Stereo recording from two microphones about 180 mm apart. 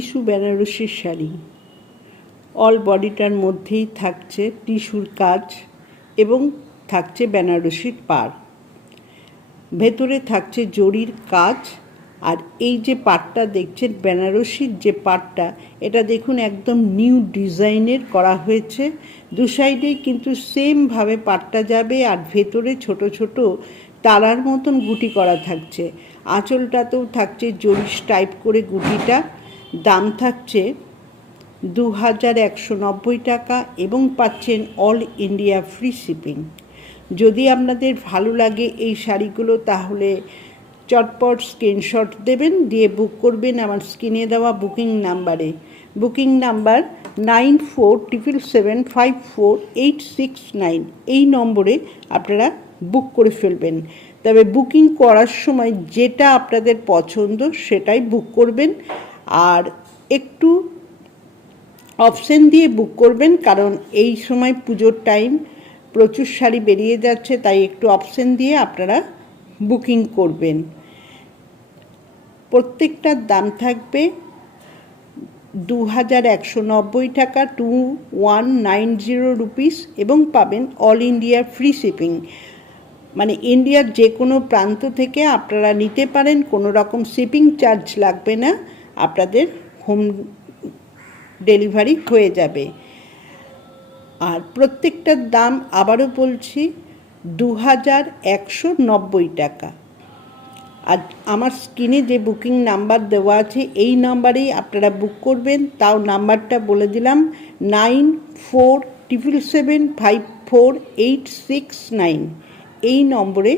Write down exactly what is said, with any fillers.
Tissue বেনারসির sari all বডিটার মধ্যেই থাকছে টিস্যুর কাজ এবং থাকছে বেনারসির পাড়, ভেতরে থাকছে জরির কাজ। আর এই যে পাড়টা দেখছেন বেনারসির যে পাড়টা, এটা দেখুন একদম নিউ ডিজাইনের করা হয়েছে। দু সাইডেই কিন্তু সেমভাবে পাড়টা যাবে আর ভেতরে ছোট ছোট তারার মতন গুটি করা থাকছে। আঁচলটাতেও থাকছে জরি টাইপ করে গুটিটা। দাম থাকছে দু হাজার একশো নব্বই টাকা এবং পাচ্ছেন অল ইন্ডিয়া ফ্রি শিপিং। যদি আপনাদের ভালো লাগে এই শাড়িগুলো তাহলে চটপট স্ক্রিনশট দেবেন, দিয়ে বুক করবেন আমার স্ক্রিনে দেওয়া বুকিং নাম্বারে। Booking number nine four triple seven five four eight six nine, এই নম্বরে আপনারা বুক করে ফেলবেন। তবে বুকিং করার সময় যেটা আপনাদের পছন্দ সেটাই বুক করবেন, আর একটু অপশন দিয়ে বুক করবেন, কারণ এই সময় পুজোর টাইম প্রচুর শাড়ি বেরিয়ে যাচ্ছে, তাই একটু অপশন দিয়ে আপনারা বুকিং করবেন। প্রত্যেকটার দাম থাকবে দু হাজার একশো নব্বই টাকা, two one nine zero rupees, এবং পাবেন অল ইন্ডিয়া ফ্রি শিপিং। মানে ইন্ডিয়ার যে কোনো প্রান্ত থেকে আপনারা নিতে পারেন, কোনো রকম শিপিং চার্জ লাগবে না, আপনাদের হোম ডেলিভারি হয়ে যাবে। আর প্রত্যেকটার দাম আবারও বলছি দু হাজার একশো নব্বই টাকা। আর আমার স্ক্রিনে যে বুকিং নাম্বার দেওয়া আছে এই নাম্বারেই আপনারা বুক করবেন। তাও নাম্বারটা বলে দিলাম nine four triple seven five four eight six nine, এই নম্বরে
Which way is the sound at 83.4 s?
45° left (ahead or behind).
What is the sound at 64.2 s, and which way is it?
A woman's voice, 35° left (ahead or behind).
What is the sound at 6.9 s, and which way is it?
A woman's voice, 40° left (ahead or behind).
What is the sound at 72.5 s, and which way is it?
A woman's voice, 40° left (ahead or behind).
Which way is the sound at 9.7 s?
35° left (ahead or behind).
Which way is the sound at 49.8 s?
30° left (ahead or behind).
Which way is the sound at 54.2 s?
50° left (ahead or behind).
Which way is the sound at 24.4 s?
25° left (ahead or behind).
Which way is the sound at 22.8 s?
35° left (ahead or behind).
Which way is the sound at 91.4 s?
50° left (ahead or behind).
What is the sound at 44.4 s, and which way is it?
A woman's voice, 30° left (ahead or behind).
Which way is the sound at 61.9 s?
35° left (ahead or behind).